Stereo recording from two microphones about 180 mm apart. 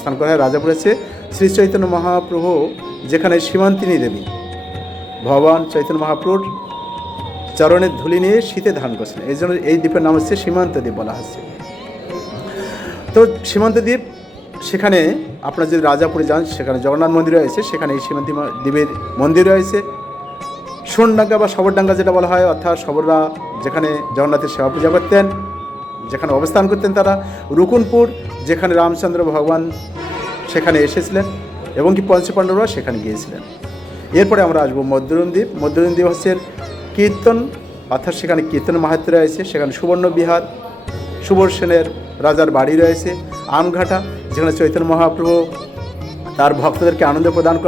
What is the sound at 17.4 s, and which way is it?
A man's voice, 20° left (ahead or behind).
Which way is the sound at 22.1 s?
20° left (ahead or behind).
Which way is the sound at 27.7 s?
Centre (ahead or behind).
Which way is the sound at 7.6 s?
15° left (ahead or behind).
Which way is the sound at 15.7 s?
10° left (ahead or behind).